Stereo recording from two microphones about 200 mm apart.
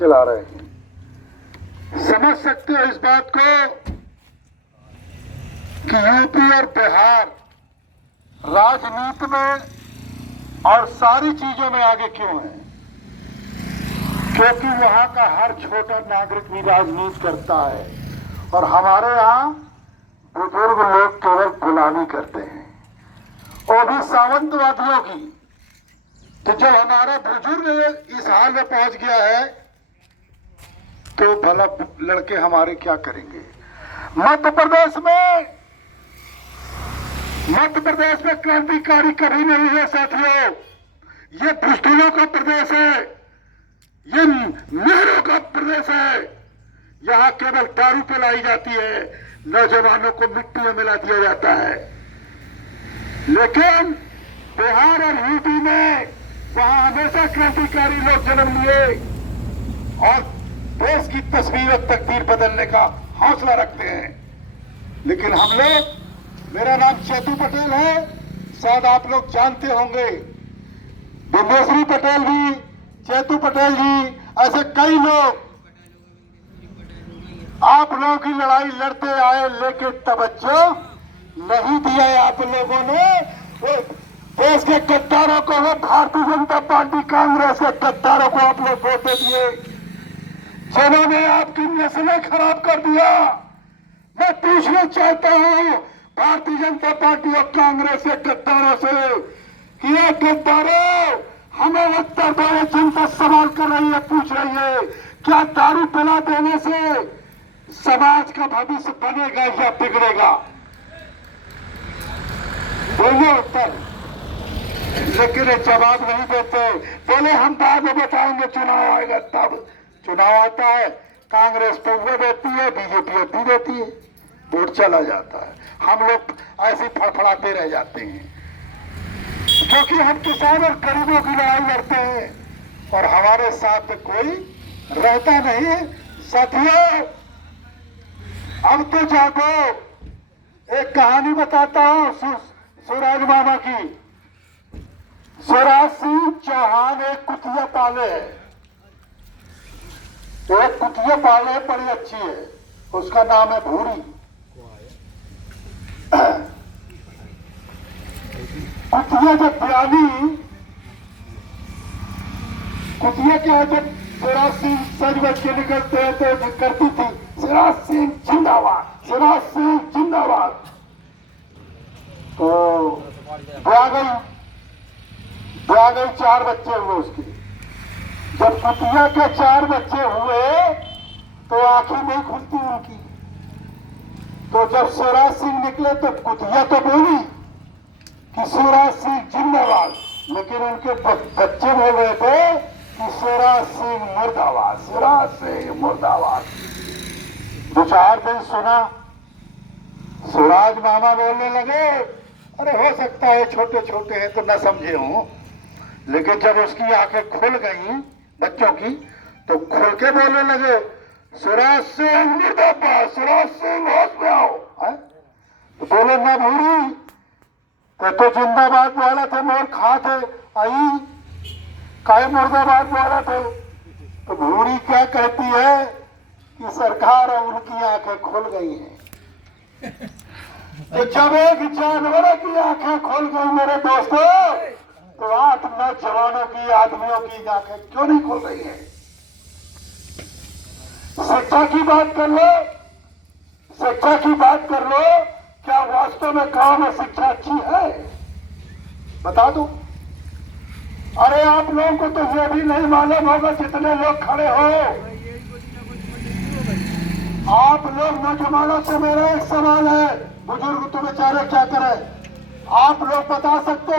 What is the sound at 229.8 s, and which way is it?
Speech, 35° right (ahead or behind).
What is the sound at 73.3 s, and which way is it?
A man's voice, 40° left (ahead or behind).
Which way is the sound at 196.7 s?
65° left (ahead or behind).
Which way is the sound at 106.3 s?
45° left (ahead or behind).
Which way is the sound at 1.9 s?
45° left (ahead or behind).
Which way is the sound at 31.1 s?
60° left (ahead or behind).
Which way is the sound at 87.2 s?
20° left (ahead or behind).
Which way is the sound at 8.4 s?
30° left (ahead or behind).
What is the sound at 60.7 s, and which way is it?
A man's voice, 45° left (ahead or behind).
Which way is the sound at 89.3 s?
30° left (ahead or behind).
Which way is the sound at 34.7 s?
25° left (ahead or behind).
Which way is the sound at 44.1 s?
65° left (ahead or behind).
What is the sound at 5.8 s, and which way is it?
Speech, 55° left (ahead or behind).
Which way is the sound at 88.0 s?
25° left (ahead or behind).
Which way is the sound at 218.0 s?
25° left (ahead or behind).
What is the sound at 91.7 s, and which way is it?
Speech, 45° left (ahead or behind).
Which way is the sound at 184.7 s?
25° left (ahead or behind).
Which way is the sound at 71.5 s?
60° left (ahead or behind).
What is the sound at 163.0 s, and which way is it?
A woman's voice, 40° left (ahead or behind).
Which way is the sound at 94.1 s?
50° left (ahead or behind).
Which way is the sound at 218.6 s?
25° left (ahead or behind).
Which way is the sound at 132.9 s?
45° left (ahead or behind).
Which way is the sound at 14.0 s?
20° left (ahead or behind).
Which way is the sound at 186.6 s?
45° left (ahead or behind).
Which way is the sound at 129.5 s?
55° left (ahead or behind).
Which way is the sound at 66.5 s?
45° left (ahead or behind).